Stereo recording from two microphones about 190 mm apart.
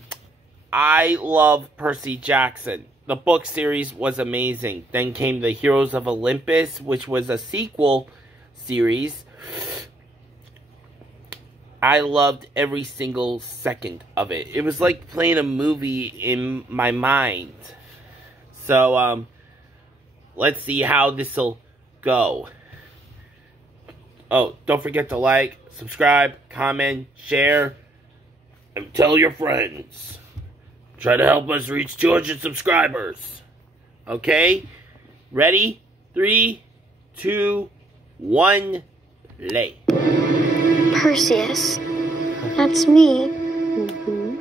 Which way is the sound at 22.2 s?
5° right (ahead or behind).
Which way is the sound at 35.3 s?
10° right (ahead or behind).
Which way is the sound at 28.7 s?
15° right (ahead or behind).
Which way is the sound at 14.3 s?
15° right (ahead or behind).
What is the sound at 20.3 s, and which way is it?
Speech, 10° right (ahead or behind).